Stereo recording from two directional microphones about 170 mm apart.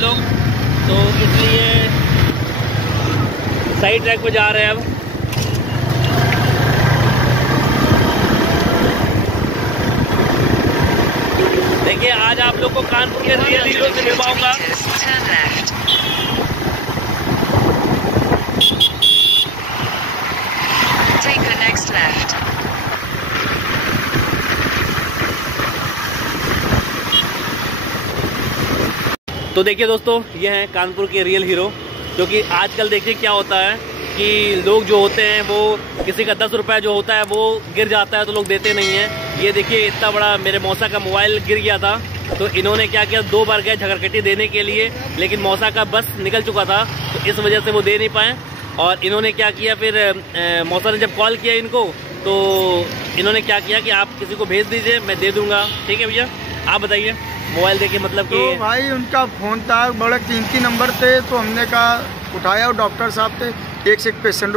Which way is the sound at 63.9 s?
20° left (ahead or behind).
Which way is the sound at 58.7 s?
15° left (ahead or behind).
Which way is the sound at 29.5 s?
5° right (ahead or behind).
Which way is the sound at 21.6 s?
55° right (ahead or behind).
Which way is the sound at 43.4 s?
10° right (ahead or behind).